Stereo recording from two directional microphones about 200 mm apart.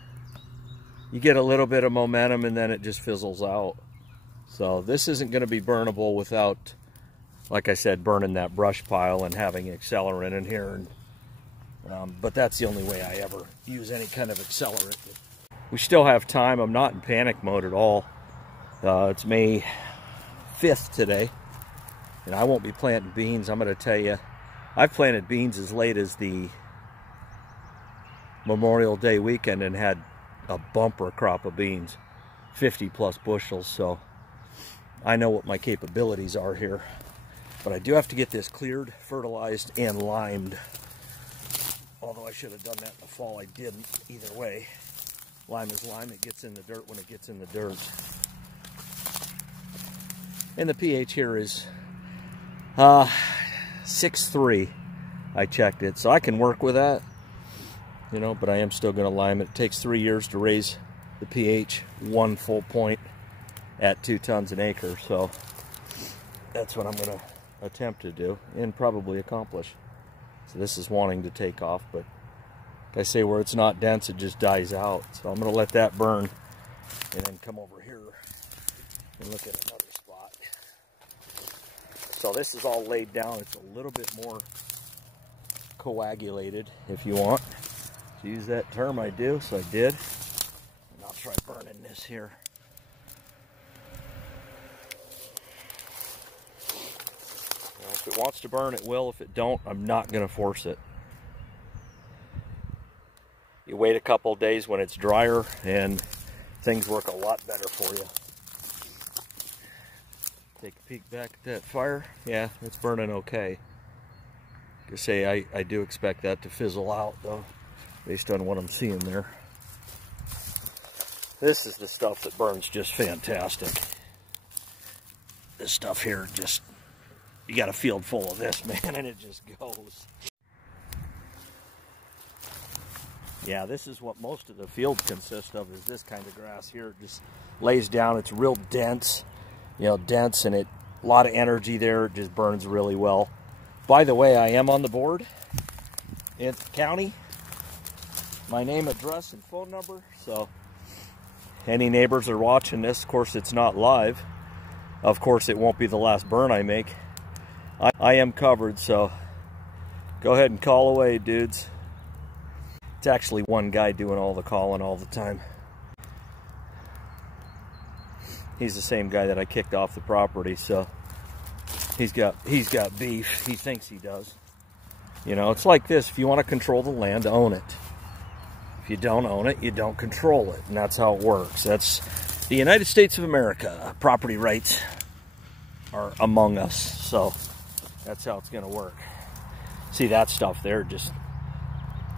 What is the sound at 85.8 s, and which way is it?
Speech, 20° left (ahead or behind).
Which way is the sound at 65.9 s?
15° left (ahead or behind).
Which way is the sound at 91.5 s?
5° right (ahead or behind).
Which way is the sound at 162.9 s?
15° left (ahead or behind).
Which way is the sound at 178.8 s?
5° right (ahead or behind).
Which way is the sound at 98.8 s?
5° right (ahead or behind).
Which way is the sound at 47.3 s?
20° left (ahead or behind).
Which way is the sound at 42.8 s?
20° left (ahead or behind).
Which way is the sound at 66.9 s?
10° left (ahead or behind).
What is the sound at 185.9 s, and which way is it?
Speech, 5° left (ahead or behind).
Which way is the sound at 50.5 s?
20° left (ahead or behind).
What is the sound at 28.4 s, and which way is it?
Speech, 15° left (ahead or behind).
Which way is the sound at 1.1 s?
10° left (ahead or behind).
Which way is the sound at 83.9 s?
Centre (ahead or behind).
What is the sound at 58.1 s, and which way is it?
Speech, 25° left (ahead or behind).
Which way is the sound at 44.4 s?
15° left (ahead or behind).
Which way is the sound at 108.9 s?
20° right (ahead or behind).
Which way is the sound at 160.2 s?
15° left (ahead or behind).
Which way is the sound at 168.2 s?
15° left (ahead or behind).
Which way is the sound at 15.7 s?
10° left (ahead or behind).